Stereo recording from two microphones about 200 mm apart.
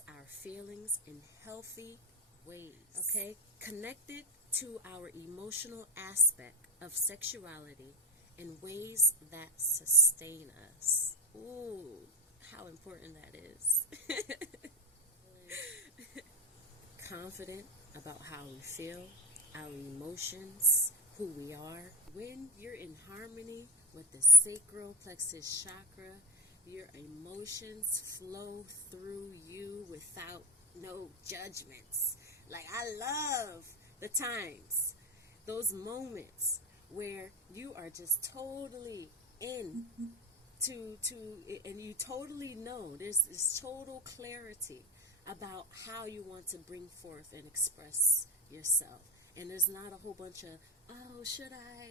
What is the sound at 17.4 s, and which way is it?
Speech, 15° right (ahead or behind).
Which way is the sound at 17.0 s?
15° right (ahead or behind).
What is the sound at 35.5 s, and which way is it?
A woman's voice, 15° right (ahead or behind).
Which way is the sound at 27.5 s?
15° right (ahead or behind).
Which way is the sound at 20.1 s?
15° right (ahead or behind).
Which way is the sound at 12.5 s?
10° right (ahead or behind).